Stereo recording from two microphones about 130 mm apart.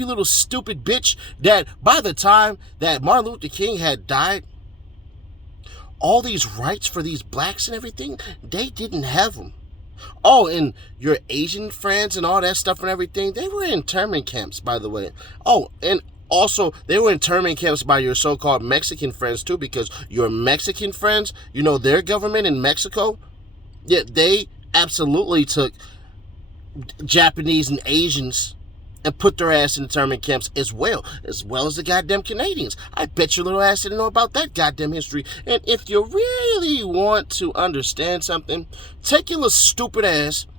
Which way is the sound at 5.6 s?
35° right (ahead or behind).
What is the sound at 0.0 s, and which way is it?
Speech, 40° right (ahead or behind).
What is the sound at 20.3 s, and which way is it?
Speech, 40° right (ahead or behind).